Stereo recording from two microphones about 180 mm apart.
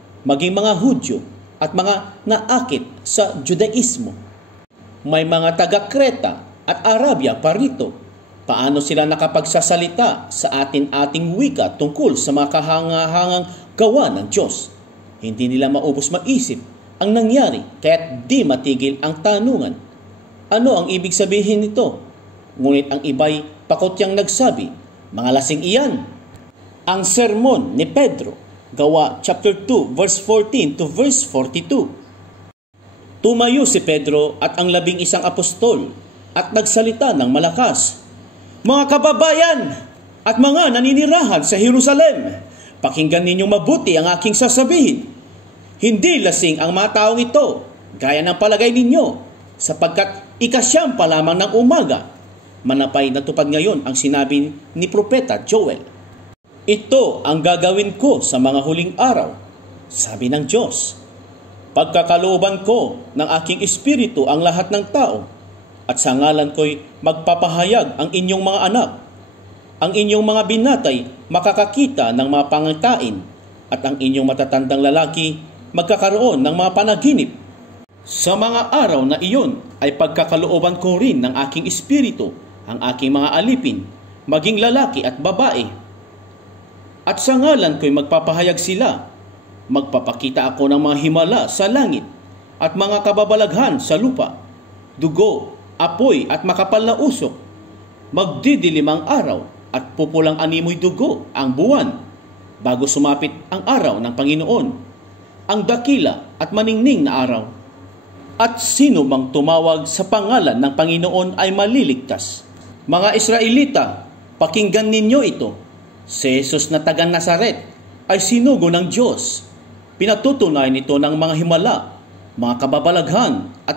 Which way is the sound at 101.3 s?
35° right (ahead or behind).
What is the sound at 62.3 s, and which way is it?
A man's voice, 30° right (ahead or behind).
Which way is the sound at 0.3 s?
35° right (ahead or behind).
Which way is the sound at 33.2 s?
30° right (ahead or behind).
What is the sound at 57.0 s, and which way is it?
A man's voice, 30° right (ahead or behind).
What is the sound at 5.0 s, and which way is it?
Speech, 40° right (ahead or behind).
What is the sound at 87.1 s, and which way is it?
A man's voice, 35° right (ahead or behind).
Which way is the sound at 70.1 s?
30° right (ahead or behind).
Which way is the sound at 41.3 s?
35° right (ahead or behind).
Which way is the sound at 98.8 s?
30° right (ahead or behind).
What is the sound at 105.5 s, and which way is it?
A man's voice, 30° right (ahead or behind).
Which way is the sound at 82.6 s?
35° right (ahead or behind).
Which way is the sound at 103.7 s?
35° right (ahead or behind).